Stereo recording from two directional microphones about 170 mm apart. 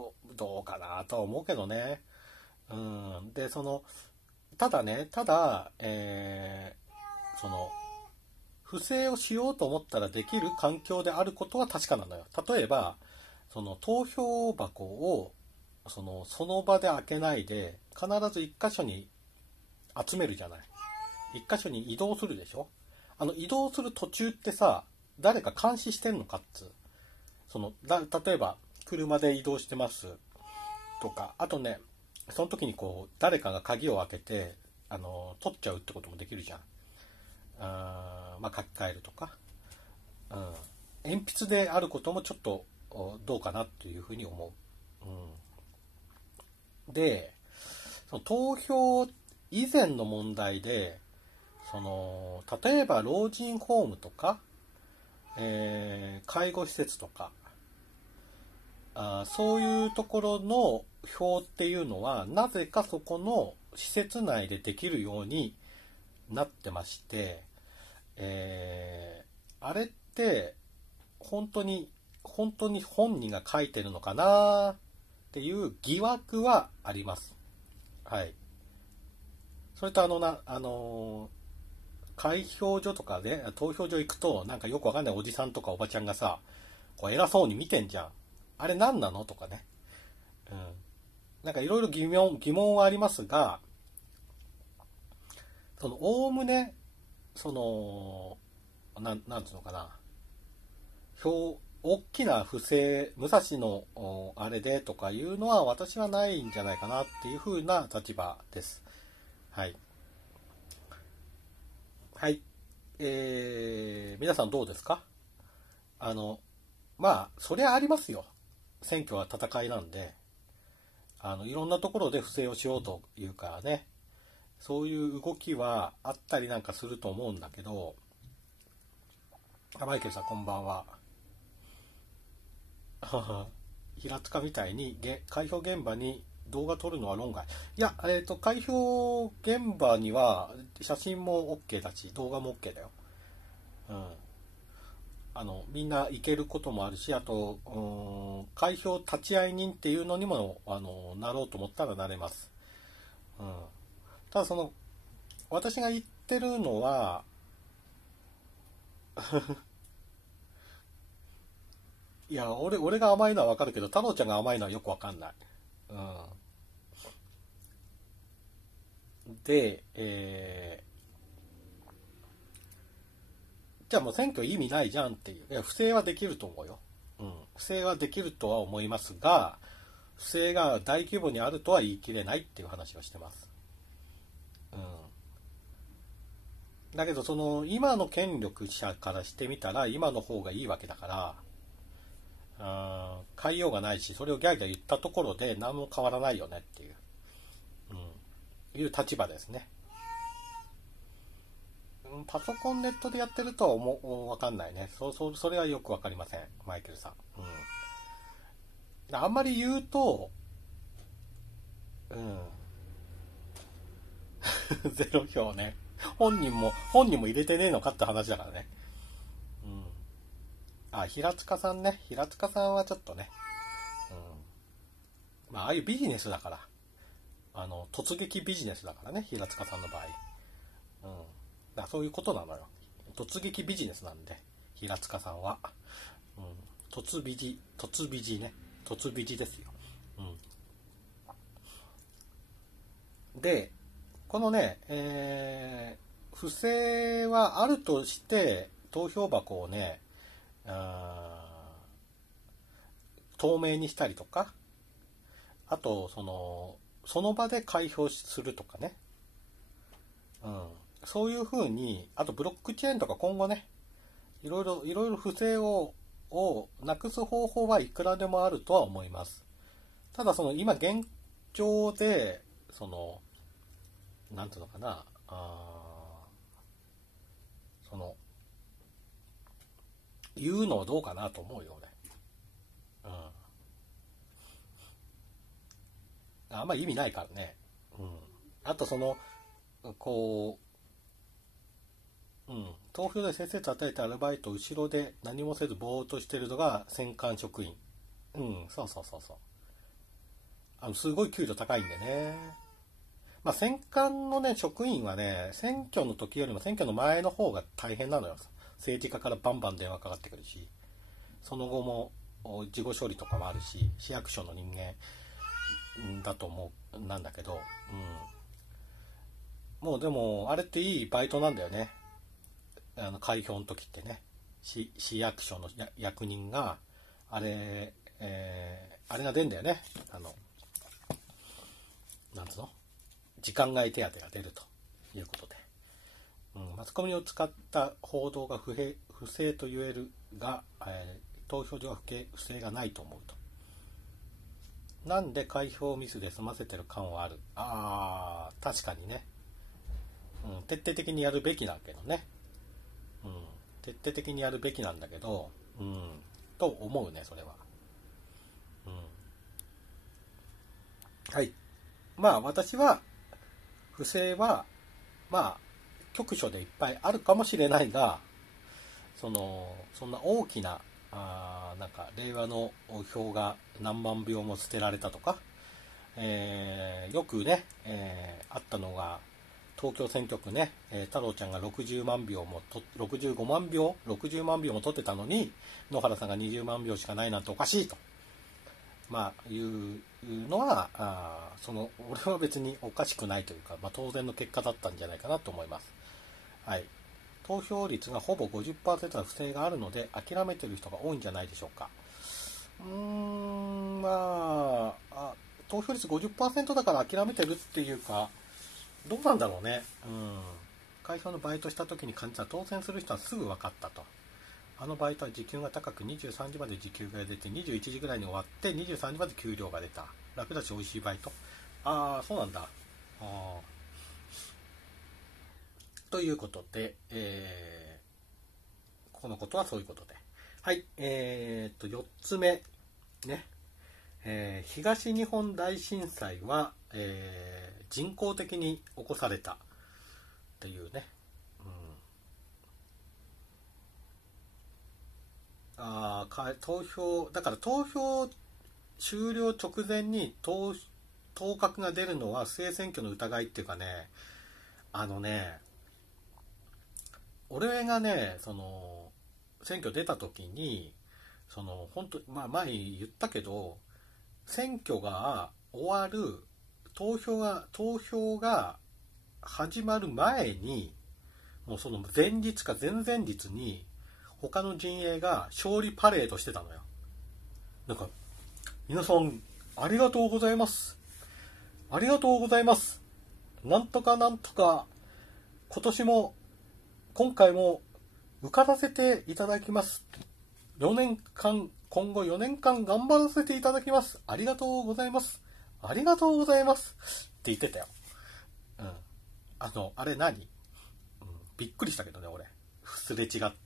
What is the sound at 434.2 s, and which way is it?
Speech, 15° right (ahead or behind).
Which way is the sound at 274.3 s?
25° right (ahead or behind).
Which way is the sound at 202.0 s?
20° right (ahead or behind).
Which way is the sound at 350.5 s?
25° right (ahead or behind).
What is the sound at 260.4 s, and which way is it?
Speech, 20° right (ahead or behind).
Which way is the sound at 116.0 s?
25° right (ahead or behind).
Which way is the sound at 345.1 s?
25° right (ahead or behind).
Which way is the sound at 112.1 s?
20° right (ahead or behind).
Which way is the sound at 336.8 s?
20° right (ahead or behind).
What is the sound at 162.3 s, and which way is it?
Speech, 20° right (ahead or behind).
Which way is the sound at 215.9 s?
25° right (ahead or behind).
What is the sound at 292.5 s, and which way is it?
Speech, 25° right (ahead or behind).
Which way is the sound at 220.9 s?
25° right (ahead or behind).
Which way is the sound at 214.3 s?
25° right (ahead or behind).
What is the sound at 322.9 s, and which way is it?
Speech, 25° right (ahead or behind).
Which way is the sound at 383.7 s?
20° right (ahead or behind).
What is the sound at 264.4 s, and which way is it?
Speech, 20° right (ahead or behind).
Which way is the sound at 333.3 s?
25° right (ahead or behind).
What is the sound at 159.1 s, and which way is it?
Speech, 25° right (ahead or behind).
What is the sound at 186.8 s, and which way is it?
Speech, 25° right (ahead or behind).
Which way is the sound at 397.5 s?
20° right (ahead or behind).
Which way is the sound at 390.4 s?
20° right (ahead or behind).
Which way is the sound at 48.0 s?
20° right (ahead or behind).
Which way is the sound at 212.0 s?
20° right (ahead or behind).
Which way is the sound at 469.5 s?
20° right (ahead or behind).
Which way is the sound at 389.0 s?
20° right (ahead or behind).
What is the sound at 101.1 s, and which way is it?
Speech, 20° right (ahead or behind).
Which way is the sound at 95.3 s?
20° right (ahead or behind).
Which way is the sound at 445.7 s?
20° right (ahead or behind).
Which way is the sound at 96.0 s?
25° right (ahead or behind).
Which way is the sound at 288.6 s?
25° right (ahead or behind).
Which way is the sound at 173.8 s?
25° right (ahead or behind).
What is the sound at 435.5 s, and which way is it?
Speech, 15° right (ahead or behind).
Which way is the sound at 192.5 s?
25° right (ahead or behind).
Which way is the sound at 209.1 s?
25° right (ahead or behind).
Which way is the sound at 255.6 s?
25° right (ahead or behind).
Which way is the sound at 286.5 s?
25° right (ahead or behind).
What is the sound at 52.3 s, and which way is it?
Speech, 25° right (ahead or behind).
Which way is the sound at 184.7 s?
20° right (ahead or behind).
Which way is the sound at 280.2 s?
25° right (ahead or behind).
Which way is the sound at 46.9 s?
25° right (ahead or behind).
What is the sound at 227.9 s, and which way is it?
Speech, 25° right (ahead or behind).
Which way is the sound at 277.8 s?
20° right (ahead or behind).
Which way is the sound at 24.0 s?
25° right (ahead or behind).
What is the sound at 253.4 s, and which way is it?
Speech, 25° right (ahead or behind).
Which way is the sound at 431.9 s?
10° right (ahead or behind).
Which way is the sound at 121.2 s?
25° right (ahead or behind).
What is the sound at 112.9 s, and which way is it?
Speech, 20° right (ahead or behind).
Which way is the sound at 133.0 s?
25° right (ahead or behind).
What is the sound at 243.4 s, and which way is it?
Speech, 20° right (ahead or behind).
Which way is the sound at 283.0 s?
25° right (ahead or behind).